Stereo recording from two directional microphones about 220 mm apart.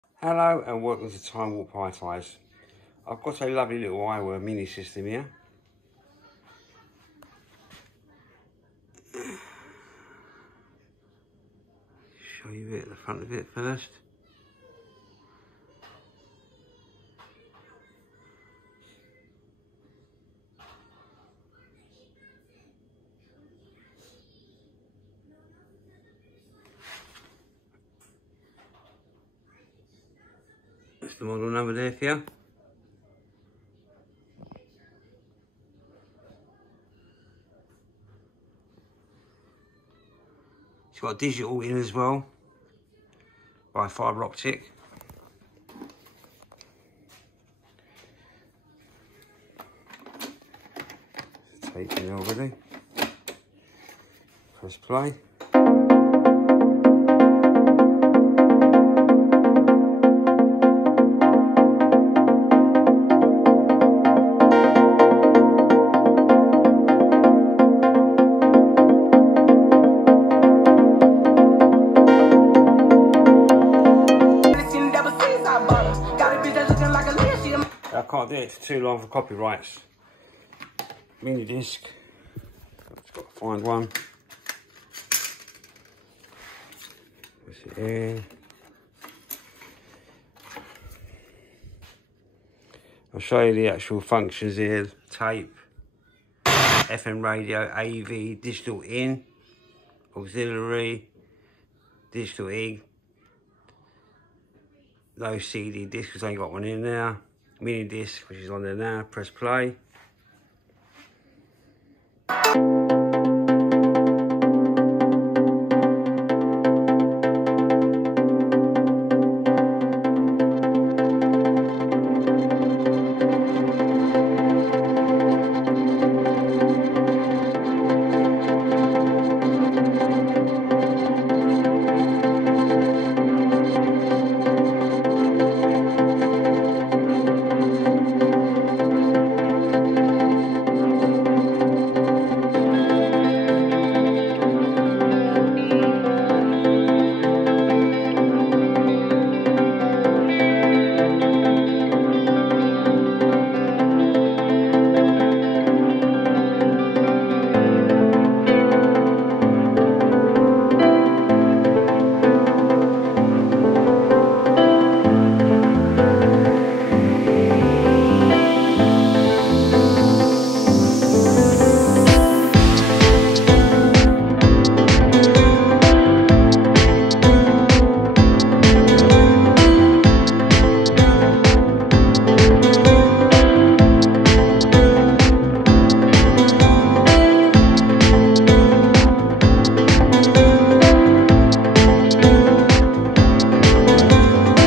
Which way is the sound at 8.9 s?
5° right (ahead or behind).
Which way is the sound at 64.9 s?
Centre (ahead or behind).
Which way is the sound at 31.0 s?
10° right (ahead or behind).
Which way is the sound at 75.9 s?
20° right (ahead or behind).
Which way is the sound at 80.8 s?
20° right (ahead or behind).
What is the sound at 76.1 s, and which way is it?
Music, centre (ahead or behind).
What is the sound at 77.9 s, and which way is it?
Speech, 10° right (ahead or behind).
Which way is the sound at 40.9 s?
5° right (ahead or behind).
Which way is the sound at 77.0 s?
20° right (ahead or behind).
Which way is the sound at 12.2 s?
5° right (ahead or behind).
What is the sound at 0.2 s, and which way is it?
Speech, 5° right (ahead or behind).